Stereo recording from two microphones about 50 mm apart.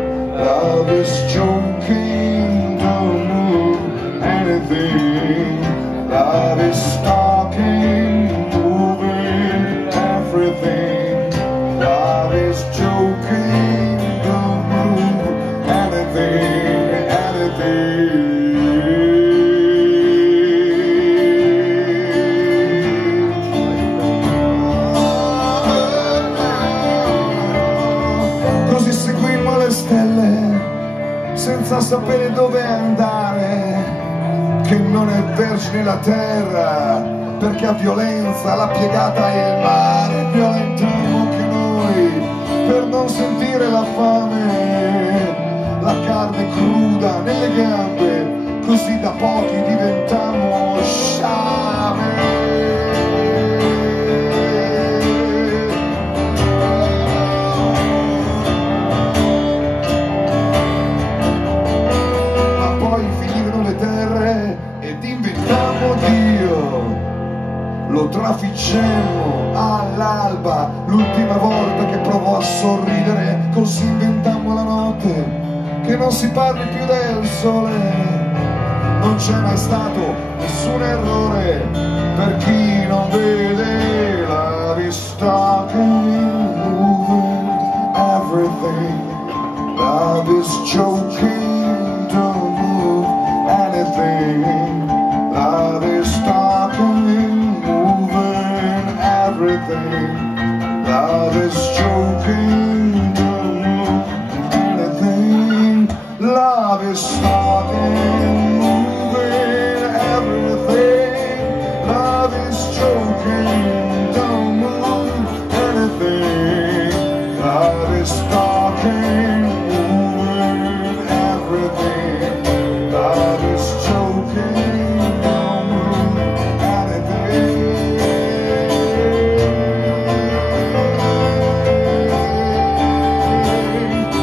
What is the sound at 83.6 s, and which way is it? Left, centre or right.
Music, centre.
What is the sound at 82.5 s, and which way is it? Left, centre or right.
Music, left.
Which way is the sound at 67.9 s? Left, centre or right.
Centre.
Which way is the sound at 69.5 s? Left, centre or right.
Centre.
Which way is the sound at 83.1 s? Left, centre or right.
Centre.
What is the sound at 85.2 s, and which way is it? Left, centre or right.
Music, centre.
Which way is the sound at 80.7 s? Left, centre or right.
Centre.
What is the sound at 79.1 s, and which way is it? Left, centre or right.
Music, centre.